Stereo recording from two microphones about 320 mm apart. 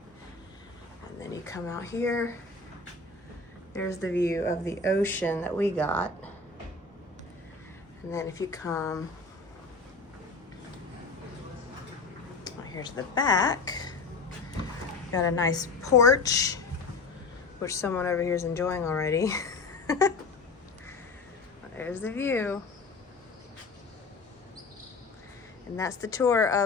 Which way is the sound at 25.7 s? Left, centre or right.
Centre.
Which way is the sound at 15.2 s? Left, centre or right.
Centre.